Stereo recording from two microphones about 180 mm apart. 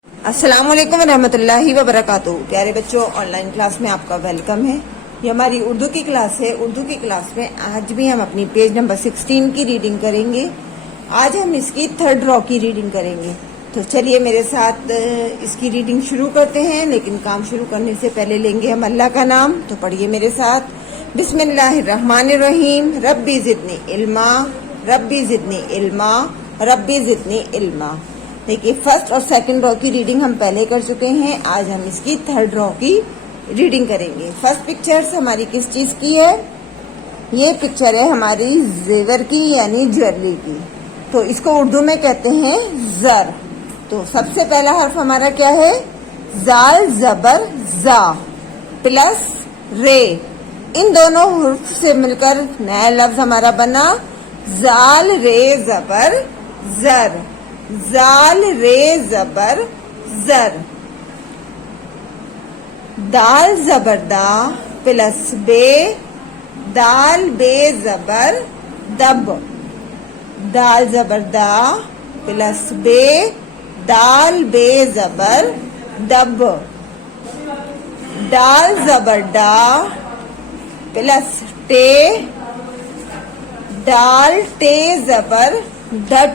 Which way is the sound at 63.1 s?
35° left (ahead or behind).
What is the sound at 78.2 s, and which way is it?
A woman's voice, 35° left (ahead or behind).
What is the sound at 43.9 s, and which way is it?
A woman's voice, 25° left (ahead or behind).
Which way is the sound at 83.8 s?
35° left (ahead or behind).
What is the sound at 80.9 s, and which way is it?
A woman's voice, 35° left (ahead or behind).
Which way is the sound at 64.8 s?
40° left (ahead or behind).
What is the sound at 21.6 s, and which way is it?
A woman's voice, 40° left (ahead or behind).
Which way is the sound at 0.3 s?
50° left (ahead or behind).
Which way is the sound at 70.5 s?
35° left (ahead or behind).